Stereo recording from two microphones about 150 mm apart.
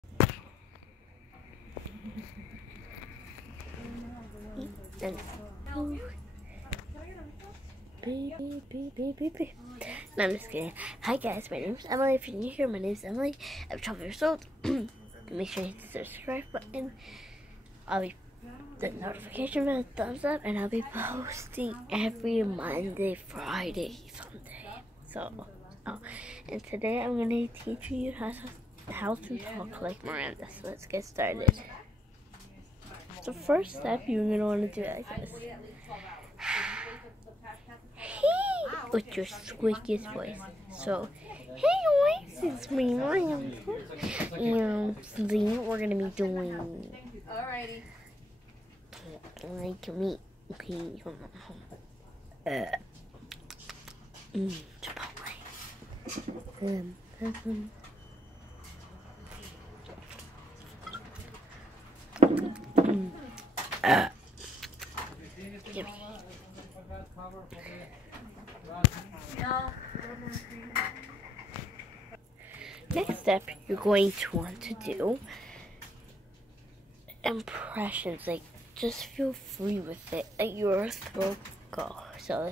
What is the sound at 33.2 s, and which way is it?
A woman's voice, 5° right (ahead or behind).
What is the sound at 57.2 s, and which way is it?
Speech, 10° right (ahead or behind).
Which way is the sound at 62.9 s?
5° right (ahead or behind).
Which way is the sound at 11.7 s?
25° right (ahead or behind).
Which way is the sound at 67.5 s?
10° right (ahead or behind).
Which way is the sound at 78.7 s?
Centre (ahead or behind).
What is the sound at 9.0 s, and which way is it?
Speech, 20° right (ahead or behind).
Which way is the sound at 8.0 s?
25° right (ahead or behind).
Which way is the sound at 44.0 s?
5° right (ahead or behind).